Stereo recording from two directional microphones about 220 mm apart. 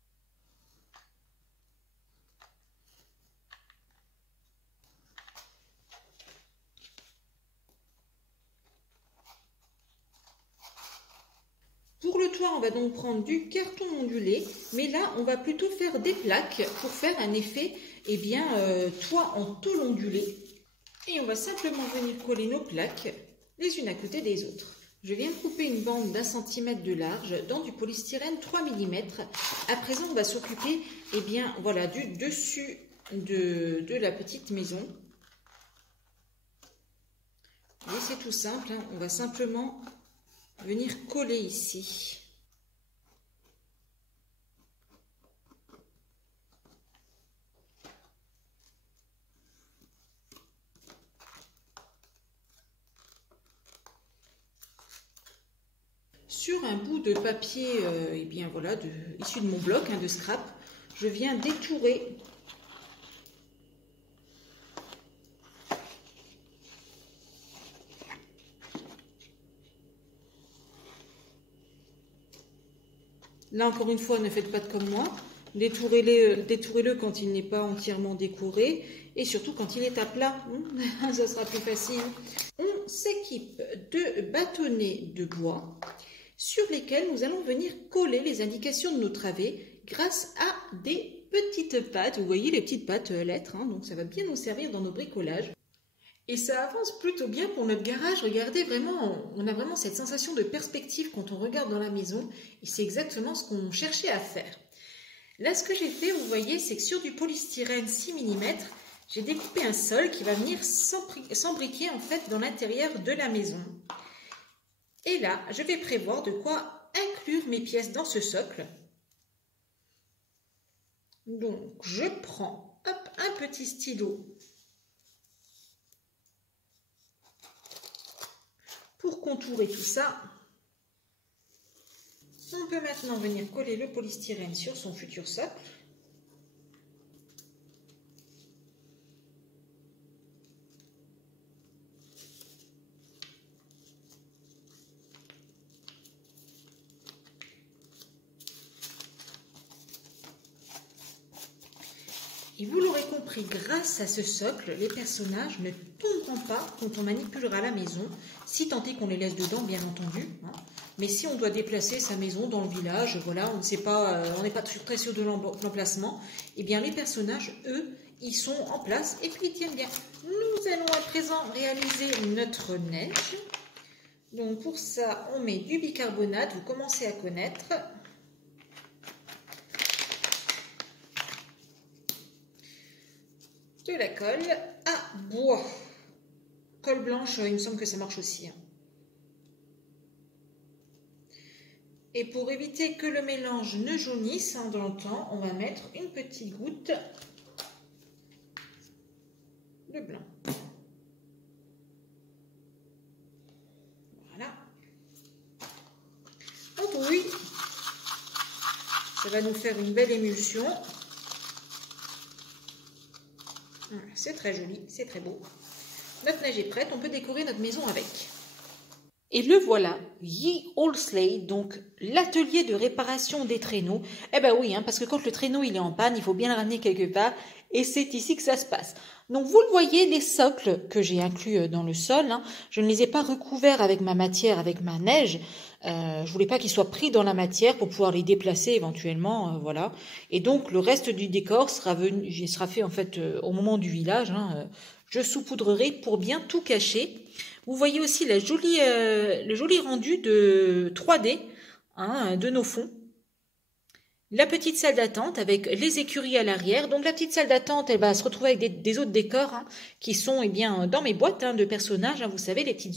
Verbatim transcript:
Pour le toit, on va donc prendre du carton ondulé, mais là, on va plutôt faire des plaques pour faire un effet, eh bien, euh, toit en tôle ondulé. Et on va simplement venir coller nos plaques les unes à côté des autres. Je viens de couper une bande d'un centimètre de large dans du polystyrène trois millimètres. À présent, on va s'occuper, eh bien, voilà, du dessus de, de la petite maison. Et c'est tout simple, hein, on va simplement venir coller ici. Sur un bout de papier, euh, eh bien voilà, de, issu de mon bloc, hein, de scrap, je viens détourer Là, encore une fois, ne faites pas comme moi. Détourez-le détourez-le quand il n'est pas entièrement décoré et surtout quand il est à plat. Ça sera plus facile. On s'équipe de bâtonnets de bois sur lesquels nous allons venir coller les indications de nos travées grâce à des petites pattes. Vous voyez les petites pattes lettres, hein, donc ça va bien nous servir dans nos bricolages. Et ça avance plutôt bien pour notre garage. Regardez, vraiment, on a vraiment cette sensation de perspective quand on regarde dans la maison. Et c'est exactement ce qu'on cherchait à faire. Là, ce que j'ai fait, vous voyez, c'est que sur du polystyrène six millimètres, j'ai découpé un sol qui va venir s'embriquer en fait dans l'intérieur de la maison. Et là, je vais prévoir de quoi inclure mes pièces dans ce socle. Donc, je prends hop, un petit stylo pour contourer tout ça. On peut maintenant venir coller le polystyrène sur son futur socle. Et vous l'aurez compris, grâce à ce socle, les personnages ne tomberont pas quand on manipulera la maison, si tant est qu'on les laisse dedans, bien entendu. Hein. Mais si on doit déplacer sa maison dans le village, voilà, on ne sait pas, euh, on n'est pas très sûr de l'emplacement, eh bien les personnages, eux, ils sont en place et puis ils tiennent bien. Nous allons à présent réaliser notre neige. Donc pour ça, on met du bicarbonate, vous commencez à connaître. De la colle à bois. Colle blanche, il me semble que ça marche aussi. Et pour éviter que le mélange ne jaunisse hein, dans le temps, on va mettre une petite goutte de blanc. Voilà. Oh oui, ça va nous faire une belle émulsion. C'est très joli, c'est très beau. Notre neige est prête, on peut décorer notre maison avec. Et le voilà, Ye Old Sleigh, donc l'atelier de réparation des traîneaux. Eh ben oui, hein, parce que quand le traîneau il est en panne, il faut bien le ramener quelque part, et c'est ici que ça se passe. Donc vous le voyez, les socles que j'ai inclus dans le sol, hein, je ne les ai pas recouverts avec ma matière, avec ma neige. Euh, je voulais pas qu'ils soient pris dans la matière pour pouvoir les déplacer éventuellement, euh, voilà. Et donc le reste du décor sera venu, sera fait en fait euh, au moment du village. Hein, euh, je saupoudrerai pour bien tout cacher. Vous voyez aussi la jolie, euh, le joli rendu de trois D hein, de nos fonds. La petite salle d'attente avec les écuries à l'arrière. Donc la petite salle d'attente, elle va se retrouver avec des, des autres décors hein, qui sont eh bien dans mes boîtes hein, de personnages. Hein, vous savez, les petites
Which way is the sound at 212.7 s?
25° left (ahead or behind).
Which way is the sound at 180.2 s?
40° left (ahead or behind).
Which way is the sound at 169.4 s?
50° left (ahead or behind).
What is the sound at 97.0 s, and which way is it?
A woman's voice, 45° left (ahead or behind).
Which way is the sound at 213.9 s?
45° left (ahead or behind).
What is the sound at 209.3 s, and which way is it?
Speech, 50° left (ahead or behind).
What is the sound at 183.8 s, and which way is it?
A woman's voice, 45° left (ahead or behind).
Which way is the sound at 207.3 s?
25° left (ahead or behind).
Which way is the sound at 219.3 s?
5° left (ahead or behind).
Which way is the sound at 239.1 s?
Centre (ahead or behind).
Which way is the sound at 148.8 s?
20° left (ahead or behind).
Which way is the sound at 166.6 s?
45° left (ahead or behind).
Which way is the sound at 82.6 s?
45° left (ahead or behind).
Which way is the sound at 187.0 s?
45° left (ahead or behind).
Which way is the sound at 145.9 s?
20° left (ahead or behind).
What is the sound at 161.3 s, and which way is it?
A woman's voice, 45° left (ahead or behind).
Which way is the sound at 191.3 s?
45° left (ahead or behind).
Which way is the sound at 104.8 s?
50° left (ahead or behind).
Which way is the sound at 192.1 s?
45° left (ahead or behind).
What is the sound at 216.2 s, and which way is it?
A woman's voice, 50° left (ahead or behind).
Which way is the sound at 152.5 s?
45° left (ahead or behind).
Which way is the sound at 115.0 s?
50° left (ahead or behind).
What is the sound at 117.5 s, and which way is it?
A woman's voice, 50° left (ahead or behind).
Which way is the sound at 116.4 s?
50° left (ahead or behind).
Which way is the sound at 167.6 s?
45° left (ahead or behind).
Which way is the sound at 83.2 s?
45° left (ahead or behind).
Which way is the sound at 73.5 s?
40° left (ahead or behind).